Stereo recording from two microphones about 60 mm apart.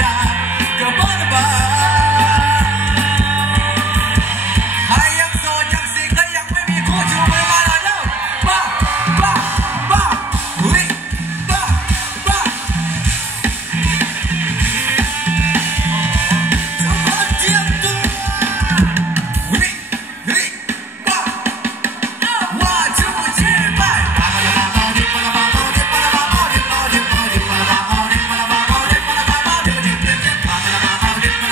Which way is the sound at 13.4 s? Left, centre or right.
Right.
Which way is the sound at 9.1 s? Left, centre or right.
Right.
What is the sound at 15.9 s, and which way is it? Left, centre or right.
Music, right.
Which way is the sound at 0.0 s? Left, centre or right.
Right.